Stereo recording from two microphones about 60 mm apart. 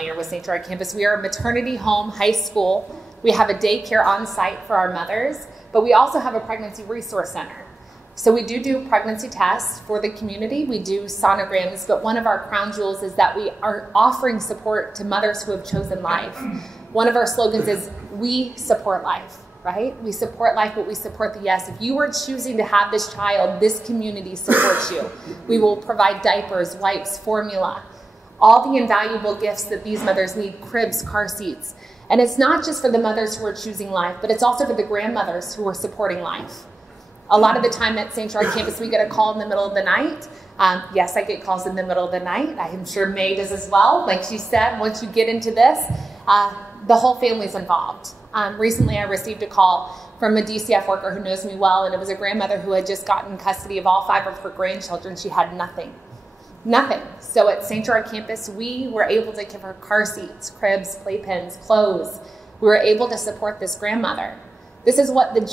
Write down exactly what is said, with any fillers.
With Saint Gerard campus. We are a maternity home high school. We have a daycare on site for our mothers, but we also have a pregnancy resource center. So we do do pregnancy tests for the community. We do sonograms, but one of our crown jewels is that we are offering support to mothers who have chosen life. One of our slogans is, we support life, right? We support life, but we support the yes. If you are choosing to have this child, this community supports you. We will provide diapers, wipes, formula, all the invaluable gifts that these mothers need, cribs, car seats. And it's not just for the mothers who are choosing life, but it's also for the grandmothers who are supporting life. A lot of the time at Saint Gerard campus, we get a call in the middle of the night. Um, yes, I get calls in the middle of the night. I am sure May does as well. Like she said, once you get into this, uh, the whole family's involved. Um, recently, I received a call from a D C F worker who knows me well, and it was a grandmother who had just gotten custody of all five of her grandchildren. She had nothing. Nothing. So at Saint Gerard campus, we were able to give her car seats, cribs, playpens, clothes. We were able to support this grandmother. This is what the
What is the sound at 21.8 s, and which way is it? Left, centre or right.
A woman's voice, centre.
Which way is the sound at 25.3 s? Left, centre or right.
Centre.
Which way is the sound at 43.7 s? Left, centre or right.
Centre.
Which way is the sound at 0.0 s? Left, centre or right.
Centre.